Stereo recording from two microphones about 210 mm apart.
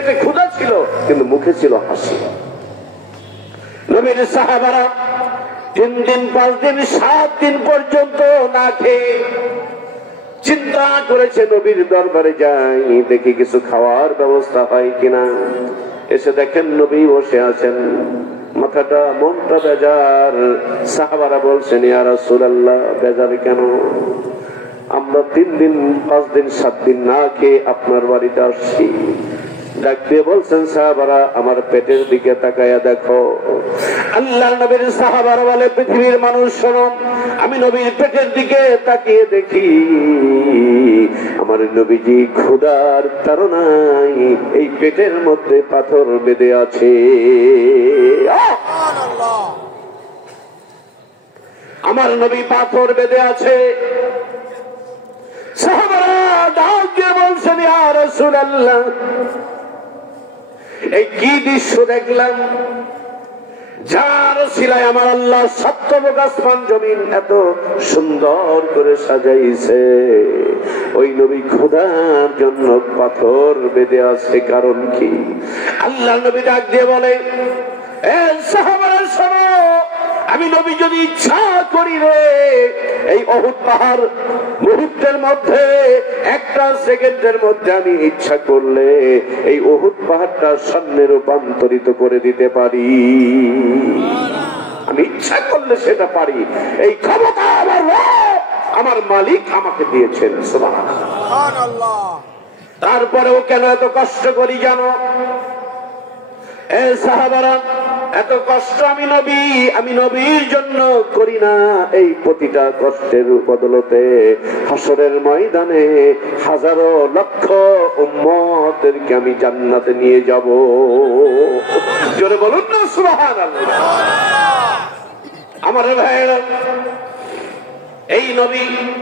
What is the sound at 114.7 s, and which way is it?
A man's voice, 50° left (ahead or behind).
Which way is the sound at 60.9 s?
50° left (ahead or behind).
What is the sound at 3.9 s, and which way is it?
A man's voice, 50° left (ahead or behind).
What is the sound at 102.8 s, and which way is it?
A man's voice, 50° left (ahead or behind).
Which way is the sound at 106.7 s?
50° left (ahead or behind).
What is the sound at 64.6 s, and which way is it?
A man's voice, 55° left (ahead or behind).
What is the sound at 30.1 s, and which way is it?
A man's voice, 50° left (ahead or behind).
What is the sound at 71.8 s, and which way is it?
A man's voice, 50° left (ahead or behind).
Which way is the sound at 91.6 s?
50° left (ahead or behind).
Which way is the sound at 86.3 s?
50° left (ahead or behind).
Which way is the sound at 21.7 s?
50° left (ahead or behind).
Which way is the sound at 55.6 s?
55° left (ahead or behind).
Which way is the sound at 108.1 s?
50° left (ahead or behind).